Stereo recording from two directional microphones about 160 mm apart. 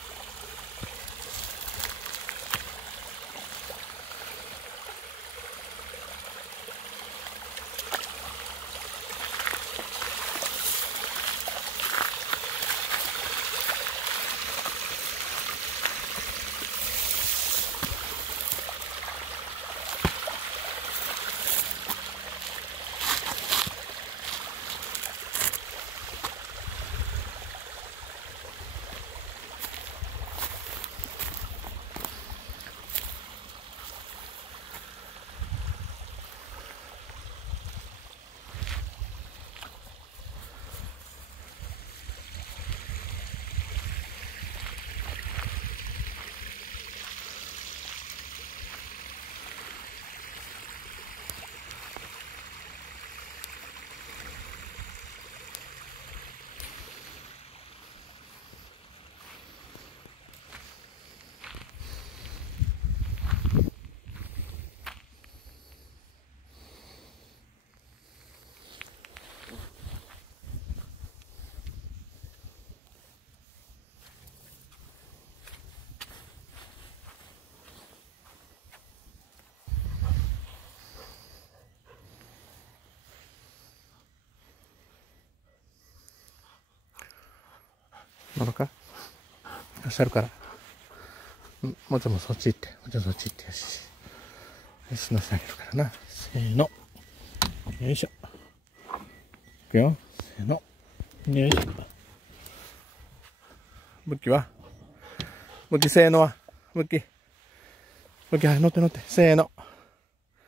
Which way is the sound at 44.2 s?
65° left (ahead or behind).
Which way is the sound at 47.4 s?
50° left (ahead or behind).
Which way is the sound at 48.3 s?
60° left (ahead or behind).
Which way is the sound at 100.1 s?
80° left.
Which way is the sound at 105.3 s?
15° left (ahead or behind).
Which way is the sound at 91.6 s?
15° left (ahead or behind).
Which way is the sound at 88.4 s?
5° left (ahead or behind).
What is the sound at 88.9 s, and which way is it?
Dog, 15° left (ahead or behind).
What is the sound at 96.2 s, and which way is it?
Speech, 40° left (ahead or behind).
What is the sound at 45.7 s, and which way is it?
Stream, 60° left (ahead or behind).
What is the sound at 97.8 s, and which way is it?
Speech, 40° left (ahead or behind).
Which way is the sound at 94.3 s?
20° left (ahead or behind).